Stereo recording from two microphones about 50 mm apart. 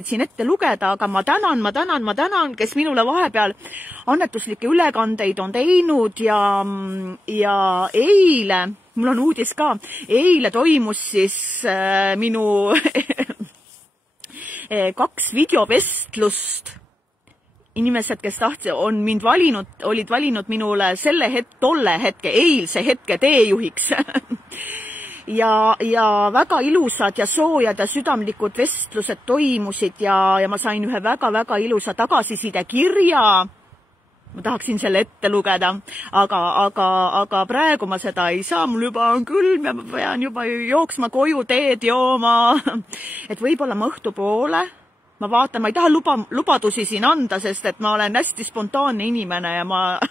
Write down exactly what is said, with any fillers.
siin ette lugeda, aga ma tänan, ma tänan, ma tänan, kes minule vahepeal annetuslikke ülekandeid on teinud ja, ja eile, mul on uudis ka, eile toimus siis äh, minu kaks videovestlust. Inimesed, kes tahtsid, on mind valinud, olid valinud minule selle het, tolle hetke, eilse hetke teejuhiks. ja, ja väga ilusad ja soojad ja südamlikud vestlused toimusid ja, ja ma sain ühe väga-väga ilusa tagasiside kirja. Ma tahaksin selle ette lugeda, aga, aga, aga praegu ma seda ei saa, mul juba on külm ja ma pean juba jooksma koju teed jooma. Et võib-olla ma õhtupoole, ma vaatan, ma ei taha luba, lubadusi siin anda, sest et ma olen hästi spontaanne inimene ja ma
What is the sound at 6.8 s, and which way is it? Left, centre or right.
Speech, right.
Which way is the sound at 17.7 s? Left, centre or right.
Right.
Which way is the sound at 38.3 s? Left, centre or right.
Right.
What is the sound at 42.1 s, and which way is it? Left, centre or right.
Speech, right.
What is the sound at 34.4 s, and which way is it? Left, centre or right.
Speech, right.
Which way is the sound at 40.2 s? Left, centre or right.
Right.